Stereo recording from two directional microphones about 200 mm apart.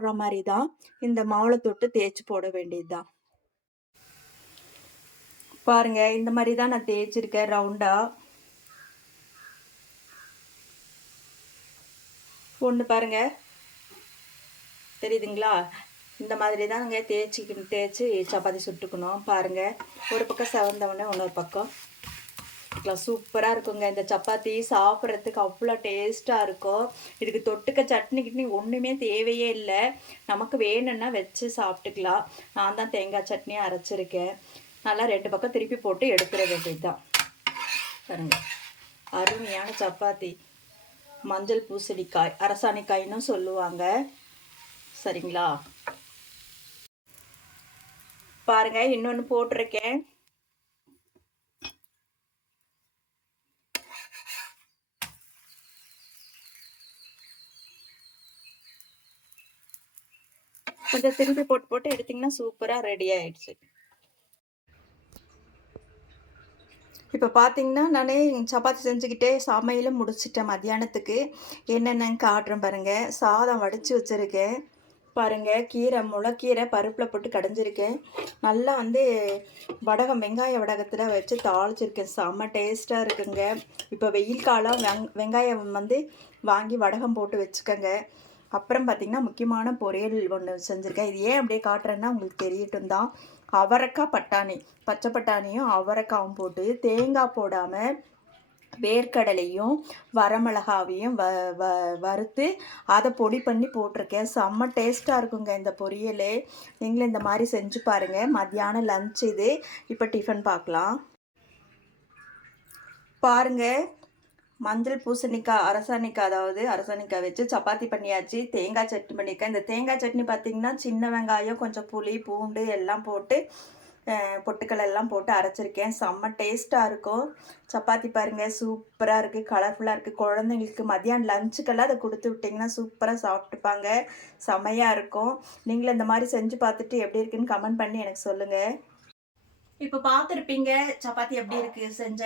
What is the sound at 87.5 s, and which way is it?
Speech, 15° left (ahead or behind).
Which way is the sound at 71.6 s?
40° left (ahead or behind).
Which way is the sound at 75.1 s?
10° left (ahead or behind).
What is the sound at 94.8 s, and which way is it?
Speech, 15° left (ahead or behind).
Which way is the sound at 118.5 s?
10° left (ahead or behind).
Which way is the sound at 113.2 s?
Centre (ahead or behind).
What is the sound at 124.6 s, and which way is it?
Speech, 15° left (ahead or behind).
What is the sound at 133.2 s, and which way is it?
Speech, 15° left (ahead or behind).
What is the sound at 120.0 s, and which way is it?
Speech, 10° left (ahead or behind).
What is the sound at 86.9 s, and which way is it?
A woman's voice, 40° left (ahead or behind).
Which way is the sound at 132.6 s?
30° left (ahead or behind).